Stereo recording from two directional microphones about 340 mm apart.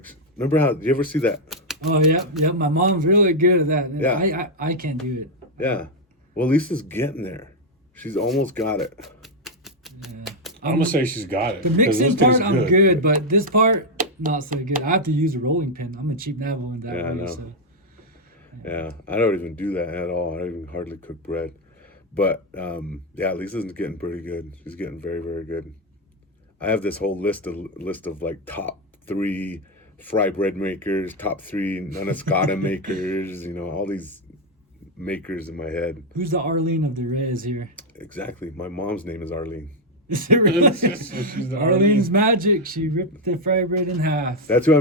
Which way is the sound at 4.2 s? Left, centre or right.
Right.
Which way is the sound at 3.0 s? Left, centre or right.
Right.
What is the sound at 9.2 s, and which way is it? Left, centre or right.
Typewriter, centre.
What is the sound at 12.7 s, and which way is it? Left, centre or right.
Speech, right.